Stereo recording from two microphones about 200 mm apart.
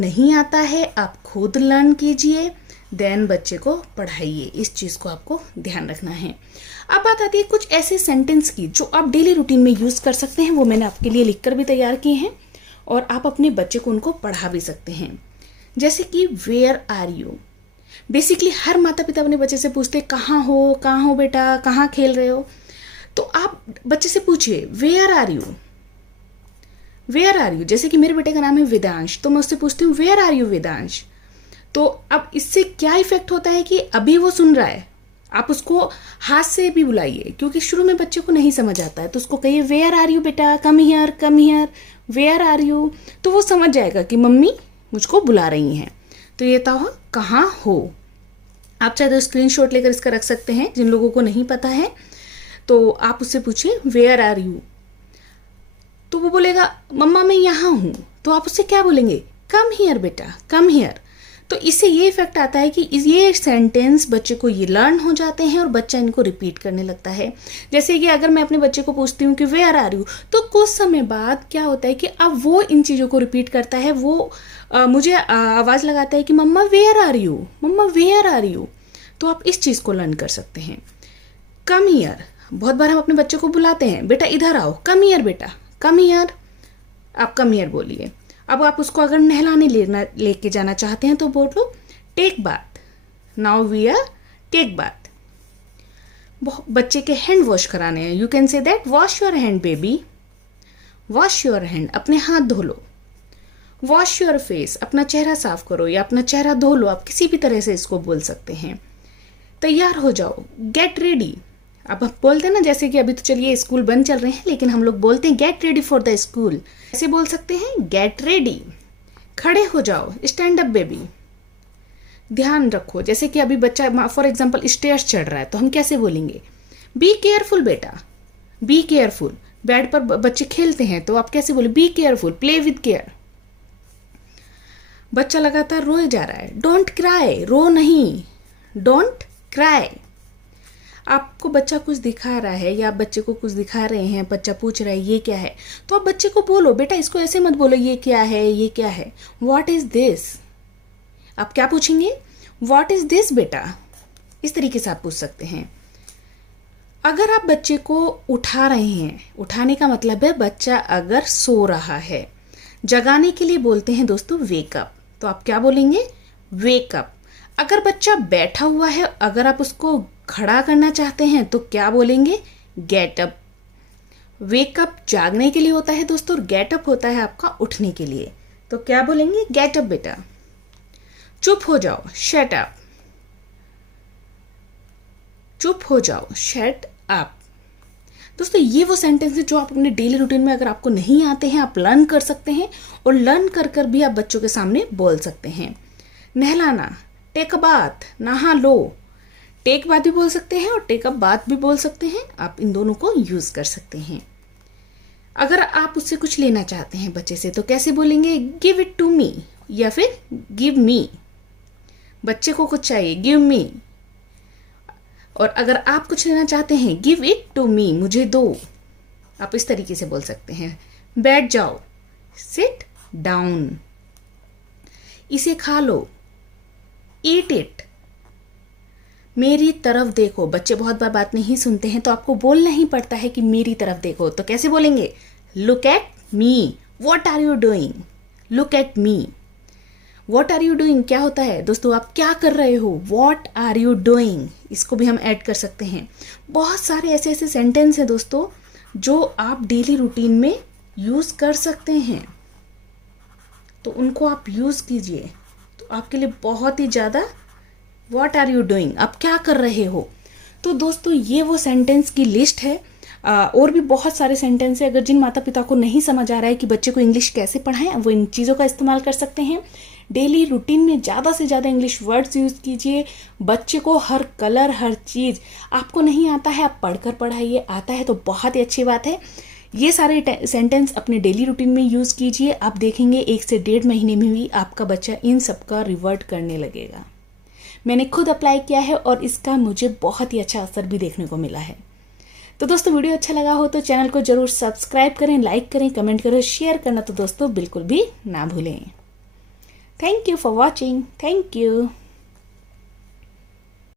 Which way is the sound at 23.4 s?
55° left (ahead or behind).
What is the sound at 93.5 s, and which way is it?
Speech, 60° left (ahead or behind).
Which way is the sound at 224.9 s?
55° left (ahead or behind).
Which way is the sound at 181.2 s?
55° left (ahead or behind).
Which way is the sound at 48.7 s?
55° left (ahead or behind).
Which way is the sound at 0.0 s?
55° left (ahead or behind).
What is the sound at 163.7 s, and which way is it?
A woman's voice, 55° left (ahead or behind).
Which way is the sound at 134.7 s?
55° left (ahead or behind).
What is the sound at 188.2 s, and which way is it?
A woman's voice, 55° left (ahead or behind).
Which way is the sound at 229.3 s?
55° left (ahead or behind).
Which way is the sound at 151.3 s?
55° left (ahead or behind).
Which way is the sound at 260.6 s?
30° left (ahead or behind).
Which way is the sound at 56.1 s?
55° left (ahead or behind).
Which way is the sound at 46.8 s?
55° left (ahead or behind).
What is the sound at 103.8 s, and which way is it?
Speech, 55° left (ahead or behind).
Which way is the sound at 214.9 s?
60° left (ahead or behind).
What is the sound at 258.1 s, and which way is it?
A woman's voice, 60° left (ahead or behind).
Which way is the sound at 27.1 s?
55° left (ahead or behind).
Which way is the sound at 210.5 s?
55° left (ahead or behind).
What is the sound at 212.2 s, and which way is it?
A woman's voice, 55° left (ahead or behind).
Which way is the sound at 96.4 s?
55° left (ahead or behind).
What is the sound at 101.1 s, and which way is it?
Speech, 55° left (ahead or behind).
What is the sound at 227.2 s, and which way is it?
A woman's voice, 60° left (ahead or behind).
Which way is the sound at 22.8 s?
55° left (ahead or behind).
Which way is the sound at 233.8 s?
40° left (ahead or behind).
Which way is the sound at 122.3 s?
55° left (ahead or behind).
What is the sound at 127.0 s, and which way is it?
A woman's voice, 55° left (ahead or behind).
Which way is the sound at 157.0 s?
50° left (ahead or behind).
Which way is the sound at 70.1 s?
55° left (ahead or behind).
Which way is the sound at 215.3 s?
55° left (ahead or behind).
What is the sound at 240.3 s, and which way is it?
Speech, 50° left (ahead or behind).